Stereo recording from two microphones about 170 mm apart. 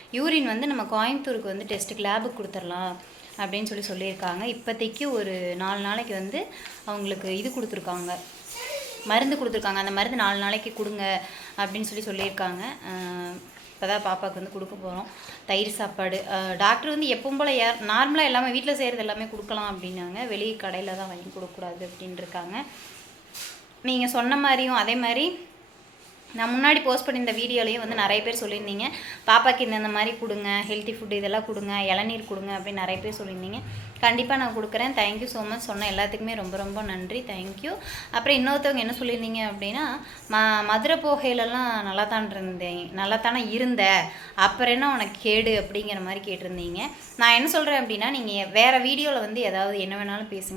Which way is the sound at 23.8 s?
5° left (ahead or behind).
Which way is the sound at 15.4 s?
Centre (ahead or behind).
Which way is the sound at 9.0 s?
Centre (ahead or behind).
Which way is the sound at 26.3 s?
5° left (ahead or behind).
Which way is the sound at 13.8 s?
Centre (ahead or behind).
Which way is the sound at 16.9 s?
5° left (ahead or behind).